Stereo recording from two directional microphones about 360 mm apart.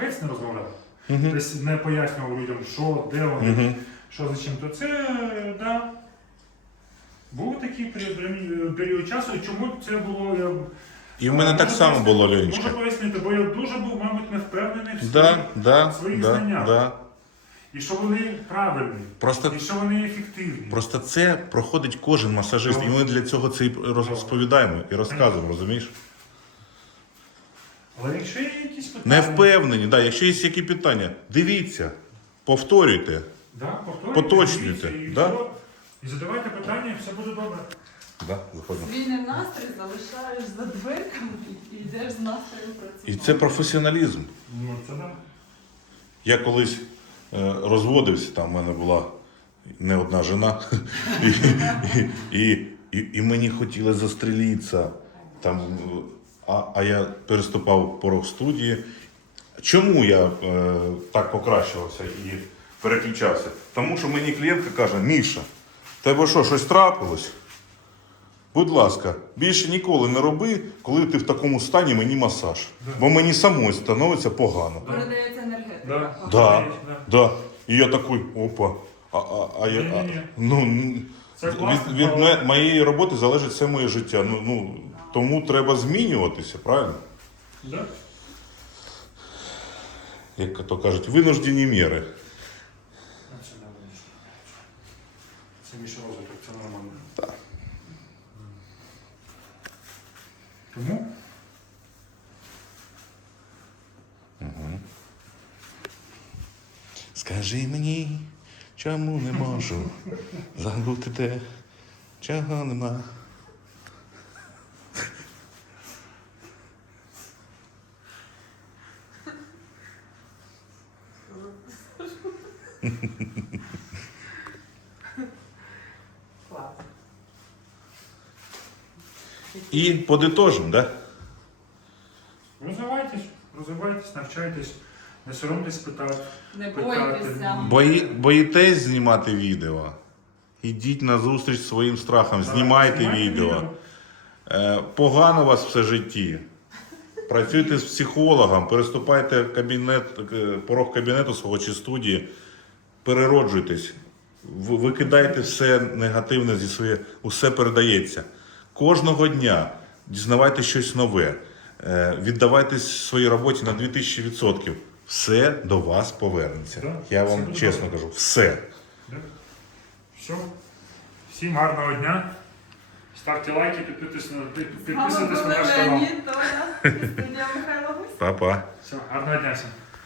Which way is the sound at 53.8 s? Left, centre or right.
Left.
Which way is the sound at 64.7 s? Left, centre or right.
Centre.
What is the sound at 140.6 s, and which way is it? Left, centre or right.
A man's voice, left.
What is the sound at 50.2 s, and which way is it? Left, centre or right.
Speech, centre.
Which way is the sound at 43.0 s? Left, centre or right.
Left.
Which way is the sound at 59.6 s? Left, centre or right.
Left.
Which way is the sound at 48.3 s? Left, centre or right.
Left.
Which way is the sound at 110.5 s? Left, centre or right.
Centre.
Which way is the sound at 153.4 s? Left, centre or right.
Left.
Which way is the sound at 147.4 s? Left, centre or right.
Left.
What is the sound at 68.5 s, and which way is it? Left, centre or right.
A man's voice, centre.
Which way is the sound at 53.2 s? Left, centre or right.
Left.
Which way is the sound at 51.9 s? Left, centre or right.
Left.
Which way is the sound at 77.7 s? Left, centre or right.
Centre.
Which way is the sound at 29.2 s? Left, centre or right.
Left.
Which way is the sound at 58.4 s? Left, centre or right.
Left.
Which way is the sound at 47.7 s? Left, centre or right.
Left.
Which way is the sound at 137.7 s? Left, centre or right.
Left.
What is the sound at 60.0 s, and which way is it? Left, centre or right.
Speech, left.